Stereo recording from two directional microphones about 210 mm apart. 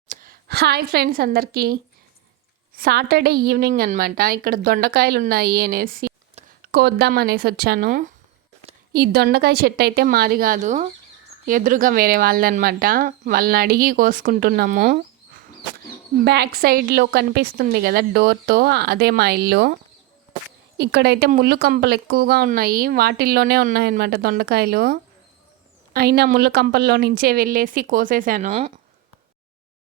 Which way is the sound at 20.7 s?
50° right (ahead or behind).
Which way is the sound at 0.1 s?
45° right (ahead or behind).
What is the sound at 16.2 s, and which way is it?
Speech, 50° right (ahead or behind).